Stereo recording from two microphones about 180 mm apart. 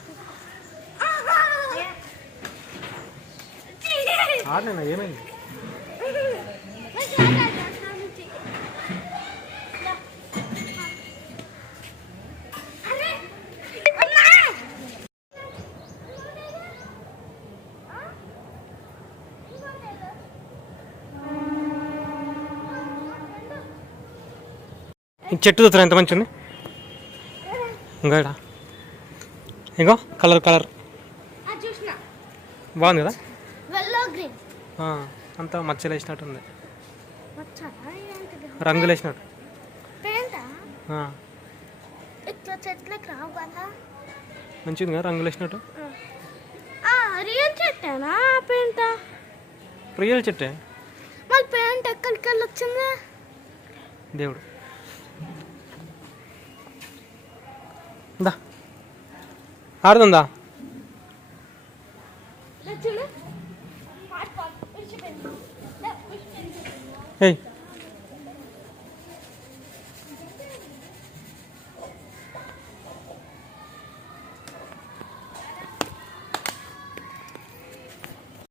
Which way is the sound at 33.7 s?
10° right (ahead or behind).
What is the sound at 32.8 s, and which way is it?
Speech, 5° right (ahead or behind).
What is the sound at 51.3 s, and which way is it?
Speech, 20° right (ahead or behind).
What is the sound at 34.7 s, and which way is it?
Speech, 5° left (ahead or behind).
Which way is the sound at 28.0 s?
5° right (ahead or behind).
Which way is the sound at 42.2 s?
20° right (ahead or behind).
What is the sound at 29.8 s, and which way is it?
Speech, 25° right (ahead or behind).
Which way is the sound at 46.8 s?
5° left (ahead or behind).